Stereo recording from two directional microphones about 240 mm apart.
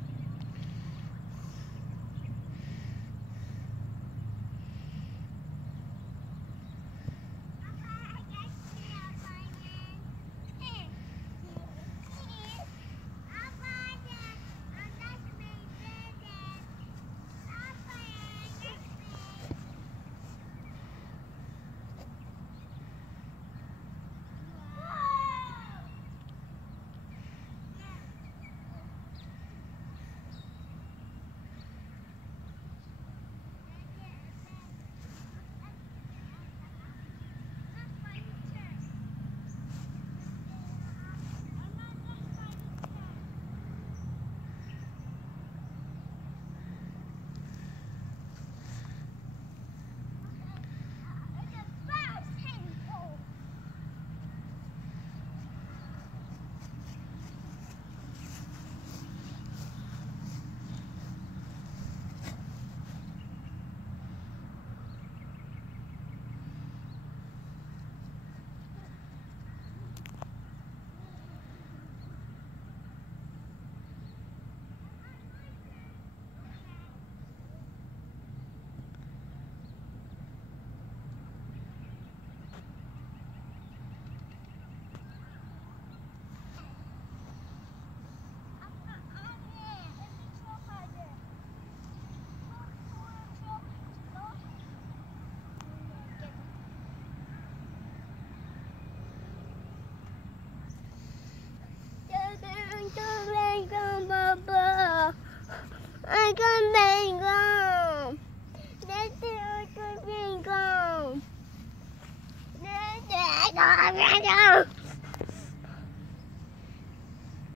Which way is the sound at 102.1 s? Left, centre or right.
Centre.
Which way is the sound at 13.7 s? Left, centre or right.
Centre.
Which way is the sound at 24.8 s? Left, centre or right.
Centre.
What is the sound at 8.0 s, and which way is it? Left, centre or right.
Vehicle, centre.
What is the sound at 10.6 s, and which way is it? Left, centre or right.
Vehicle, centre.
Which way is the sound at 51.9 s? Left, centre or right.
Centre.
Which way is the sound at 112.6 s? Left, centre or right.
Centre.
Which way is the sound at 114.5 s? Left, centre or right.
Centre.